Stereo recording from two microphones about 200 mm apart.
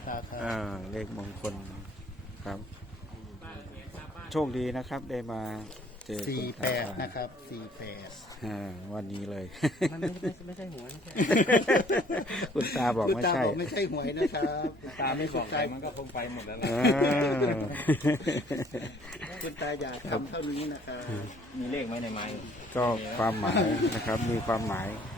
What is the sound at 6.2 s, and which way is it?
Speech, 50° left (ahead or behind).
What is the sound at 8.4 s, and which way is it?
Speech, centre (ahead or behind).